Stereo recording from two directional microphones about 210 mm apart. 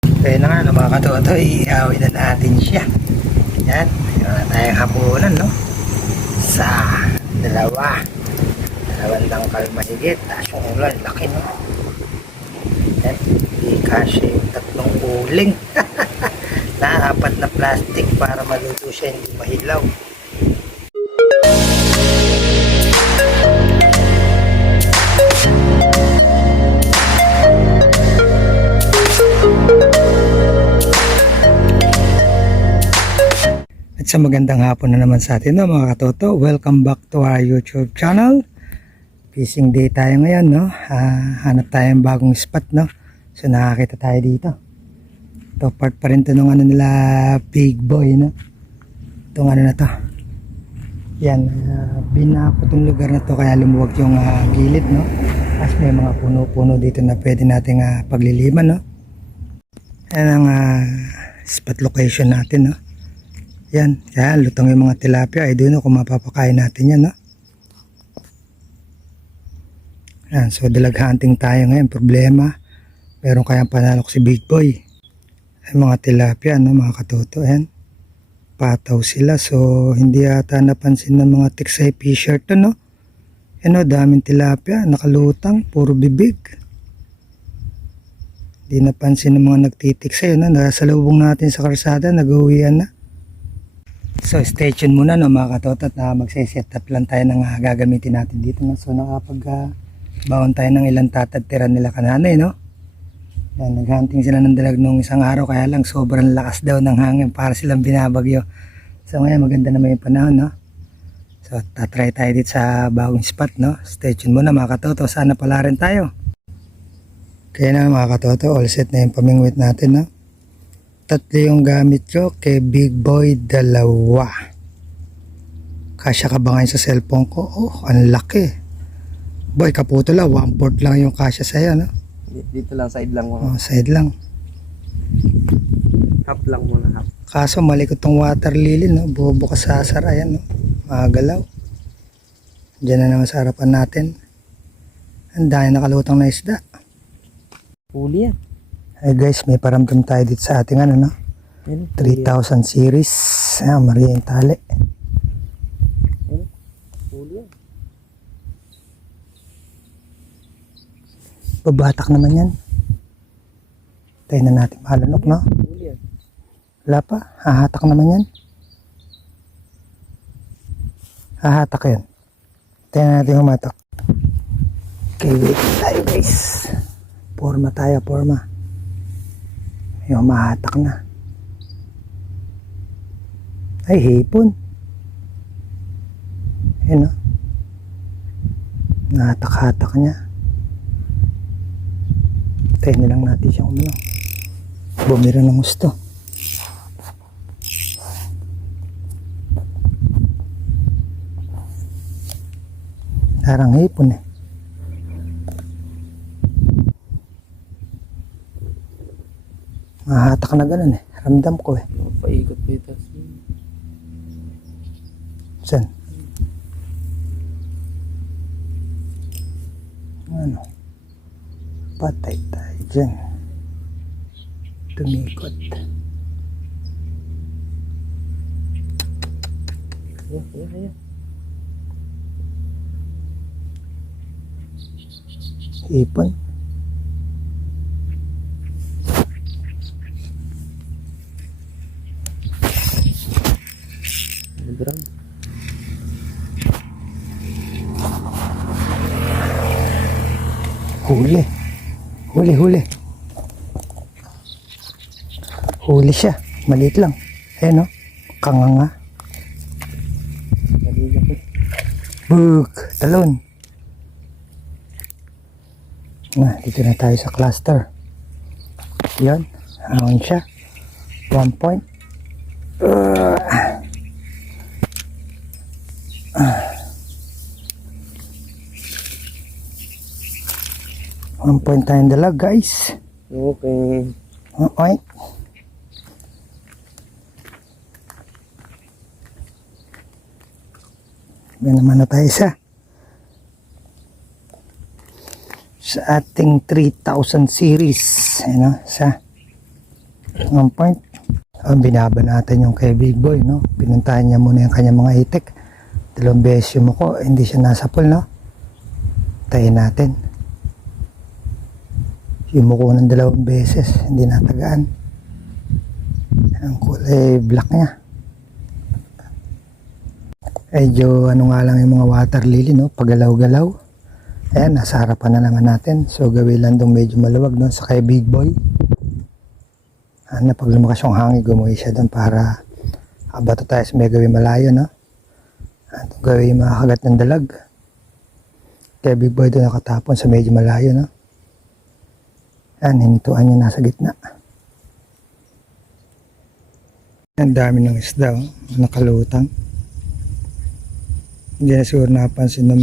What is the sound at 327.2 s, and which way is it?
Speech, 30° left (ahead or behind).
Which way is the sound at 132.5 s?
15° right (ahead or behind).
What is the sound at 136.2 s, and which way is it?
Speech, 55° right (ahead or behind).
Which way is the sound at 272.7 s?
10° left (ahead or behind).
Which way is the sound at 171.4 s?
5° left (ahead or behind).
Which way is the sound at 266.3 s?
10° left (ahead or behind).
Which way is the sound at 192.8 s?
5° left (ahead or behind).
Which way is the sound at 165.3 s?
5° left (ahead or behind).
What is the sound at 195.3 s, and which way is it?
Speech, 15° left (ahead or behind).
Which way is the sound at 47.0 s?
Centre (ahead or behind).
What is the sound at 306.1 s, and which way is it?
Speech, centre (ahead or behind).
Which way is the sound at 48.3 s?
15° left (ahead or behind).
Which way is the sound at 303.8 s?
Centre (ahead or behind).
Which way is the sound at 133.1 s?
30° right (ahead or behind).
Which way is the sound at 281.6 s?
10° left (ahead or behind).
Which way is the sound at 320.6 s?
5° left (ahead or behind).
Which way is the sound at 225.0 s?
10° left (ahead or behind).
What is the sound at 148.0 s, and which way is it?
Speech, 50° left (ahead or behind).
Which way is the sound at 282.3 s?
10° left (ahead or behind).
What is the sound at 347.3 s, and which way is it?
Speech, centre (ahead or behind).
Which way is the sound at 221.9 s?
15° left (ahead or behind).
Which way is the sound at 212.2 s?
35° right (ahead or behind).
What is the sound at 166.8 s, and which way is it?
Speech, 5° left (ahead or behind).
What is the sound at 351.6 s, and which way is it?
Speech, centre (ahead or behind).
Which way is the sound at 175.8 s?
10° left (ahead or behind).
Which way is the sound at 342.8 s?
5° left (ahead or behind).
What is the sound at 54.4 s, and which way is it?
Speech, 25° left (ahead or behind).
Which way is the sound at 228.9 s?
10° left (ahead or behind).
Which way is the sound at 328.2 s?
25° left (ahead or behind).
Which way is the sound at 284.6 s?
15° left (ahead or behind).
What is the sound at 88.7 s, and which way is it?
Speech, 5° right (ahead or behind).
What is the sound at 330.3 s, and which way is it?
Speech, centre (ahead or behind).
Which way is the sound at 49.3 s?
Centre (ahead or behind).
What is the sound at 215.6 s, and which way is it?
Speech, 10° left (ahead or behind).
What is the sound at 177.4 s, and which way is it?
Speech, 5° right (ahead or behind).